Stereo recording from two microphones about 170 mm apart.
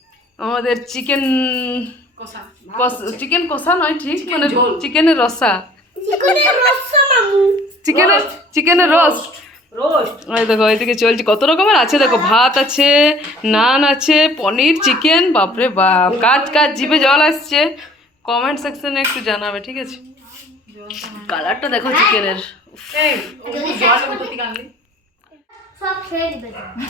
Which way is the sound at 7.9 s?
20° right (ahead or behind).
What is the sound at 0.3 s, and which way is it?
A woman's voice, centre (ahead or behind).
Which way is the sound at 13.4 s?
5° right (ahead or behind).